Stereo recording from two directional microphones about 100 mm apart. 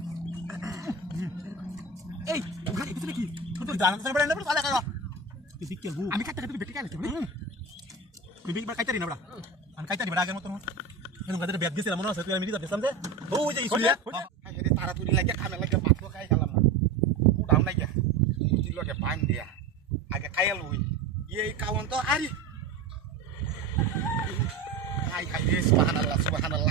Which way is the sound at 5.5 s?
35° right (ahead or behind).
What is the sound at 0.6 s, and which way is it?
Music, 35° right (ahead or behind).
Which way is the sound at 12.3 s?
40° right (ahead or behind).